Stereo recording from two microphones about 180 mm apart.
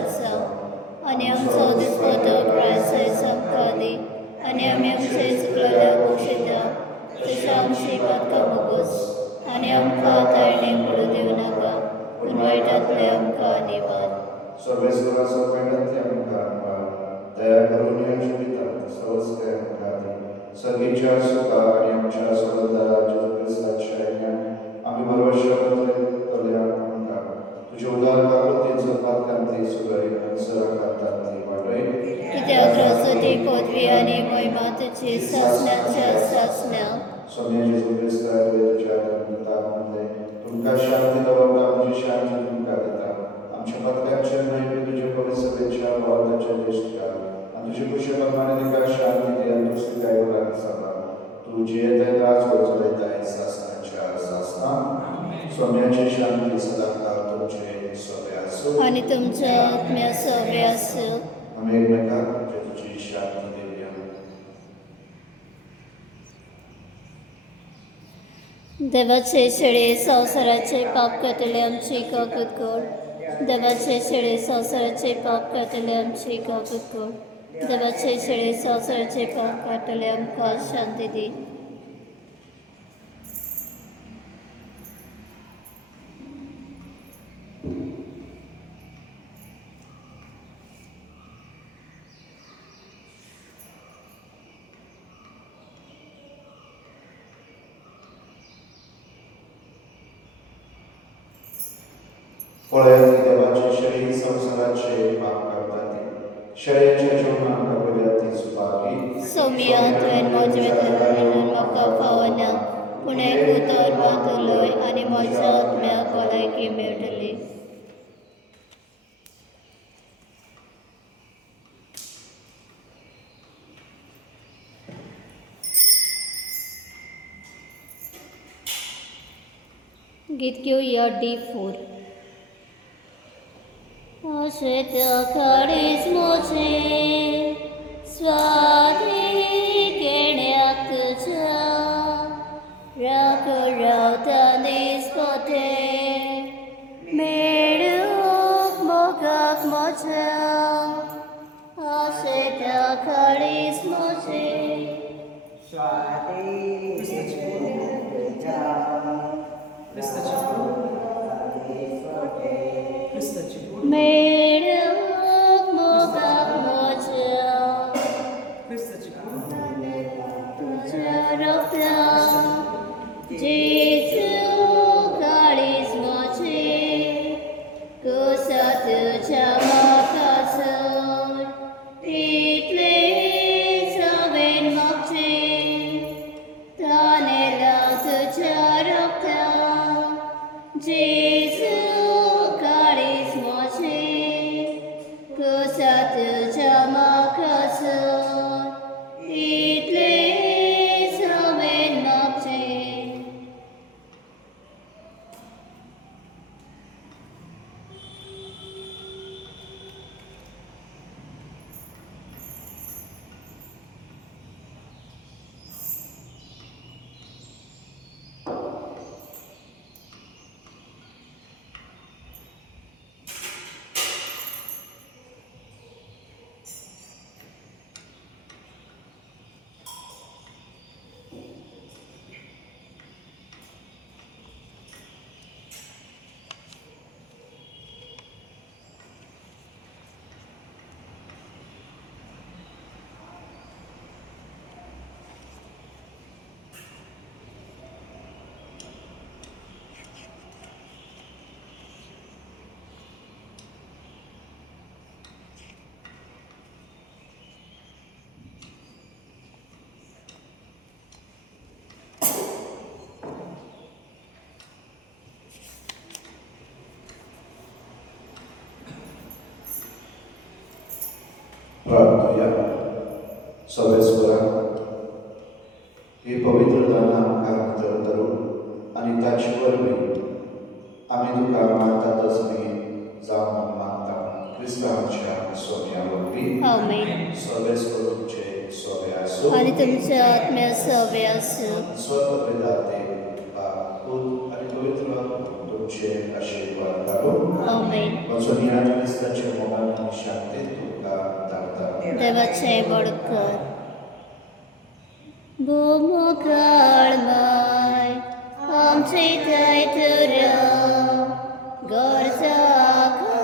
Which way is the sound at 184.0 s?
50° left (ahead or behind).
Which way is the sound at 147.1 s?
10° left (ahead or behind).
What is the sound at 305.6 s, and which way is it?
Music, 50° left (ahead or behind).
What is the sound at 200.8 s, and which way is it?
Music, 50° left (ahead or behind).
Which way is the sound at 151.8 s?
25° left (ahead or behind).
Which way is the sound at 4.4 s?
40° left (ahead or behind).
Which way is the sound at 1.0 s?
40° left (ahead or behind).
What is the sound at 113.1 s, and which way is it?
A woman's voice, 40° left (ahead or behind).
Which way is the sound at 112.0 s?
40° left (ahead or behind).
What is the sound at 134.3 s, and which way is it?
Music, 30° left (ahead or behind).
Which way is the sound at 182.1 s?
50° left (ahead or behind).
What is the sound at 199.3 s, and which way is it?
Mantra, 50° left (ahead or behind).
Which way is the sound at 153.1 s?
25° right (ahead or behind).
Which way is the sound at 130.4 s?
30° left (ahead or behind).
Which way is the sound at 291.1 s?
40° left (ahead or behind).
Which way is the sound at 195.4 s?
50° left (ahead or behind).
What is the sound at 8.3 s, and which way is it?
Speech, 40° left (ahead or behind).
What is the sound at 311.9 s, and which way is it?
Child singing, 45° left (ahead or behind).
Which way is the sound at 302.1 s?
40° left (ahead or behind).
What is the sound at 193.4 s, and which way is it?
Music, 50° left (ahead or behind).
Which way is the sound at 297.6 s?
40° left (ahead or behind).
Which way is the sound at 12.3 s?
40° left (ahead or behind).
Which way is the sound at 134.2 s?
30° left (ahead or behind).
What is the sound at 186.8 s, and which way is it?
Music, 50° left (ahead or behind).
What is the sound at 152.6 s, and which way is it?
Carnatic music, centre (ahead or behind).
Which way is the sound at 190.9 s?
50° left (ahead or behind).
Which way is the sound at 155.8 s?
90° right.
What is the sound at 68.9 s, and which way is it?
A woman's voice, 35° left (ahead or behind).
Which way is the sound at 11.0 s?
40° left (ahead or behind).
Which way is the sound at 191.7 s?
50° left (ahead or behind).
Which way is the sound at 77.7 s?
30° left (ahead or behind).